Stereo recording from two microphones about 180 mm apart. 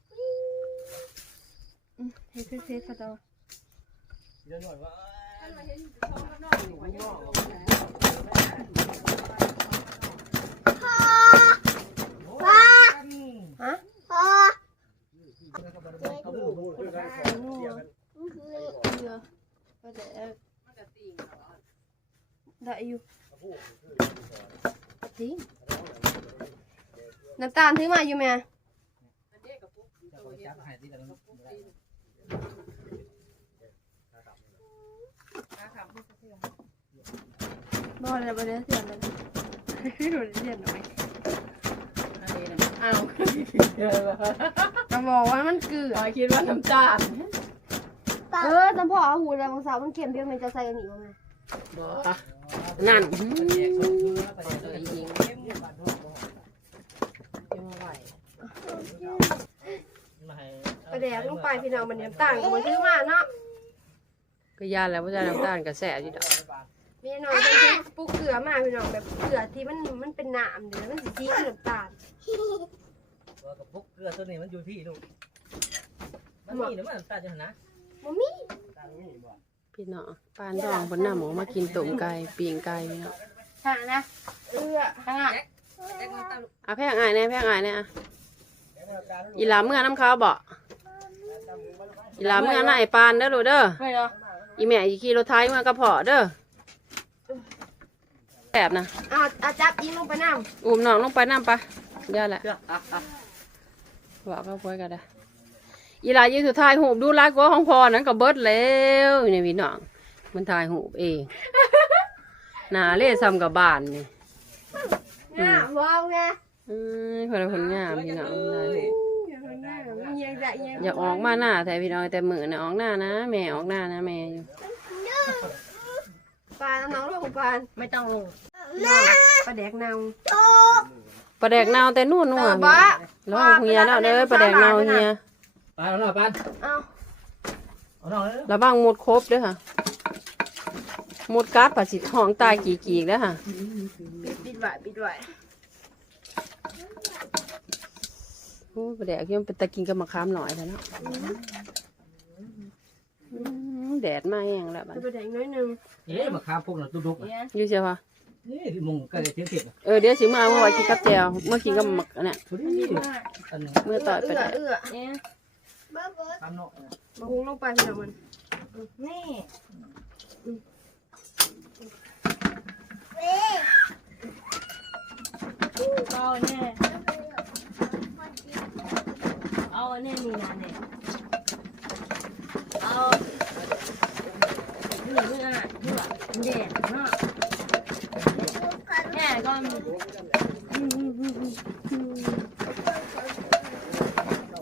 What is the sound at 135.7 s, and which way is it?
Speech, 40° right (ahead or behind).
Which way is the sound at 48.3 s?
Centre (ahead or behind).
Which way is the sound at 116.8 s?
10° right (ahead or behind).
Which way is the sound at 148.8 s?
5° left (ahead or behind).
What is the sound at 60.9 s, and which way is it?
A woman's voice, 5° right (ahead or behind).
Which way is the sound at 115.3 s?
40° right (ahead or behind).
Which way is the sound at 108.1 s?
Centre (ahead or behind).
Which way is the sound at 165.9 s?
35° left (ahead or behind).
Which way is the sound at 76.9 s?
40° right (ahead or behind).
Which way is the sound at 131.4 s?
5° left (ahead or behind).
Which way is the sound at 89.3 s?
5° left (ahead or behind).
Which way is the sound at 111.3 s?
40° right (ahead or behind).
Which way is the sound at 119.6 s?
50° right (ahead or behind).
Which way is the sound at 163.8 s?
10° left (ahead or behind).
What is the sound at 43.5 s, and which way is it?
Speech, 45° right (ahead or behind).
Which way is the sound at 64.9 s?
Centre (ahead or behind).